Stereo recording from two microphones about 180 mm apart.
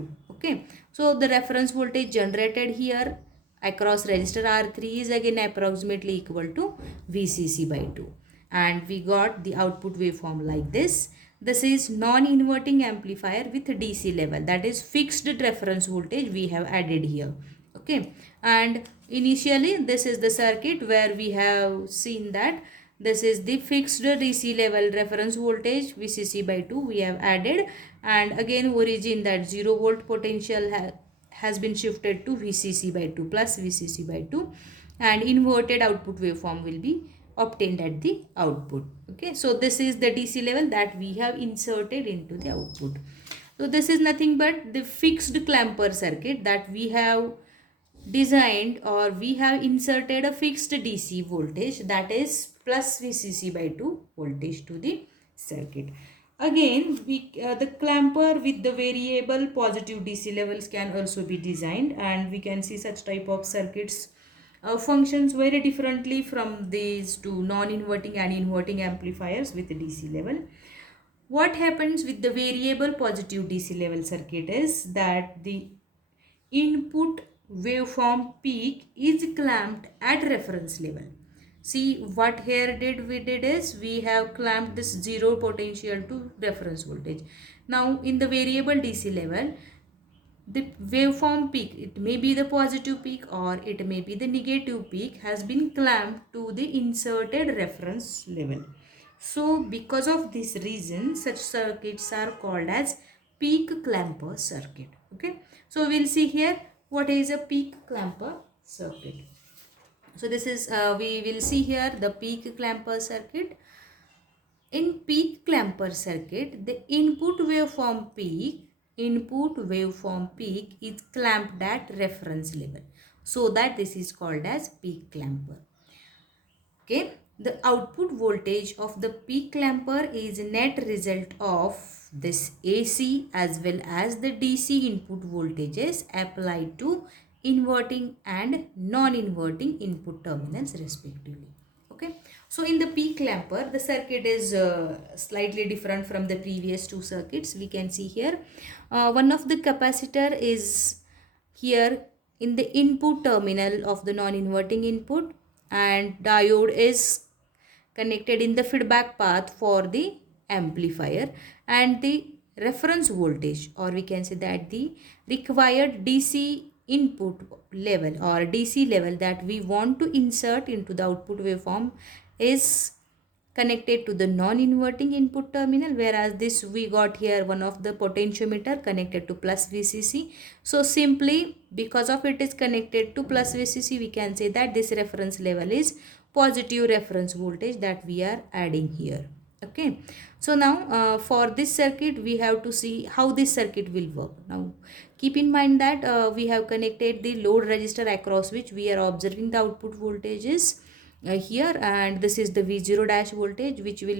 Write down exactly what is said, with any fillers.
Okay, so the reference voltage generated here across resistor R three is again approximately equal to V C C by two, and we got the output waveform like this. This is non-inverting amplifier with D C level, that is fixed reference voltage we have added here. Okay, and initially this is the circuit where we have seen that this is the fixed D C level reference voltage V C C by two we have added, and again origin that zero volt potential ha has been shifted to V C C by two plus V C C by two, and inverted output waveform will be obtained at the output. Okay, so this is the D C level that we have inserted into the output. So this is nothing but the fixed clamper circuit that we have designed, or we have inserted a fixed D C voltage, that is plus V C C by two voltage to the circuit. Again, we uh, the clamper with the variable positive D C levels can also be designed, and we can see such type of circuits uh, functions very differently from these two non-inverting and inverting amplifiers with the D C level. What happens with the variable positive D C level circuit is that the input waveform peak is clamped at reference level. See what here did we did is we have clamped this zero potential to reference voltage. Now in the variable D C level, the waveform peak, it may be the positive peak or it may be the negative peak, has been clamped to the inserted reference level. So because of this reason, such circuits are called as peak clamper circuit. Okay, so we'll see here what is a peak clamper circuit. So this is uh, we will see here the peak clamper circuit. In peak clamper circuit, the input waveform peak input waveform peak is clamped at reference level, so that this is called as peak clamper. Okay, the output voltage of the peak clamper is net result of this A C as well as the D C input voltages applied to inverting and non-inverting input terminals respectively. Okay, so in the peak clamper, the circuit is uh, slightly different from the previous two circuits. We can see here uh, one of the capacitor is here in the input terminal of the non-inverting input, and diode is connected in the feedback path for the amplifier, and the reference voltage, or we can say that the required D C input level or D C level that we want to insert into the output waveform is connected to the non-inverting input terminal, whereas this we got here one of the potentiometer connected to plus V C C. So simply because of it is connected to plus V C C, we can say that this reference level is positive reference voltage that we are adding here. Okay, so now uh, for this circuit we have to see how this circuit will work. Now keep in mind that uh, we have connected the load resistor across which we are observing the output voltages uh, here, and this is the V zero dash voltage which will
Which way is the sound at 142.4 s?
55° right (ahead or behind).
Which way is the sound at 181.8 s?
55° right (ahead or behind).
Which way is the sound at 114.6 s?
55° right (ahead or behind).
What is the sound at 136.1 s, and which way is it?
A woman's voice, 60° right (ahead or behind).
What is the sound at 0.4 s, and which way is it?
A woman's voice, 50° right (ahead or behind).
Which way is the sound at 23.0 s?
50° right (ahead or behind).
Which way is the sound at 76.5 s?
60° right (ahead or behind).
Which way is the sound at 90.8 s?
60° right (ahead or behind).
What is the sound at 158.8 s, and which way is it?
A woman's voice, 50° right (ahead or behind).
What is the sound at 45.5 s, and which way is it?
A woman's voice, 50° right (ahead or behind).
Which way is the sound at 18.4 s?
50° right (ahead or behind).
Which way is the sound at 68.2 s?
60° right (ahead or behind).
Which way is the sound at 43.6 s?
50° right (ahead or behind).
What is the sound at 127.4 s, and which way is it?
A woman's voice, 55° right (ahead or behind).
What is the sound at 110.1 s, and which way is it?
A woman's voice, 50° right (ahead or behind).